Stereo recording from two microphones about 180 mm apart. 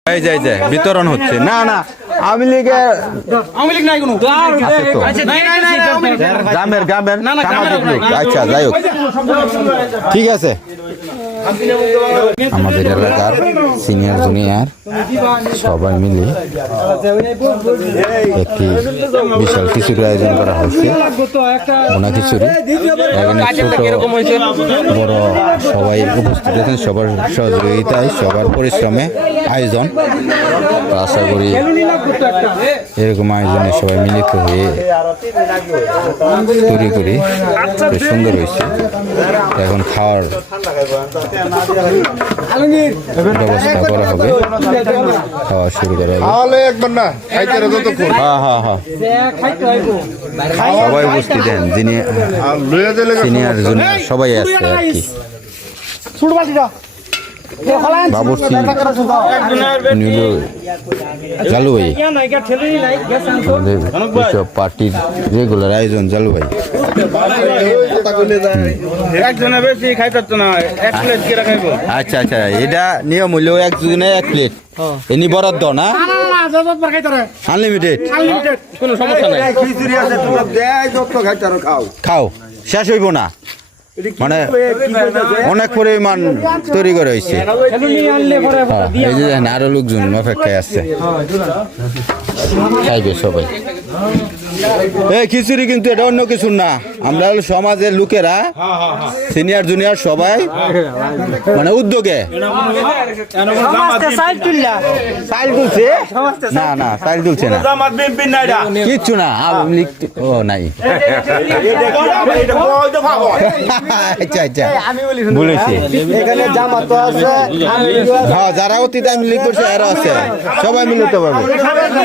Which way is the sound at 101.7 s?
45° right (ahead or behind).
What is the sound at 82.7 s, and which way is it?
Speech, 70° right (ahead or behind).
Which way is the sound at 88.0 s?
35° right (ahead or behind).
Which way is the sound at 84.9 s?
10° left (ahead or behind).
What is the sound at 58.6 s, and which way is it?
A man's voice, 10° right (ahead or behind).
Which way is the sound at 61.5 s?
30° right (ahead or behind).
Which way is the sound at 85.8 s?
75° right (ahead or behind).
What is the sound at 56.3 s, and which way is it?
A man's voice, 20° right (ahead or behind).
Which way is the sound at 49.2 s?
20° right (ahead or behind).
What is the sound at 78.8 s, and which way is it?
Speech, 25° right (ahead or behind).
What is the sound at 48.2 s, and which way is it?
Speech, 30° right (ahead or behind).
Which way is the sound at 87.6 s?
20° right (ahead or behind).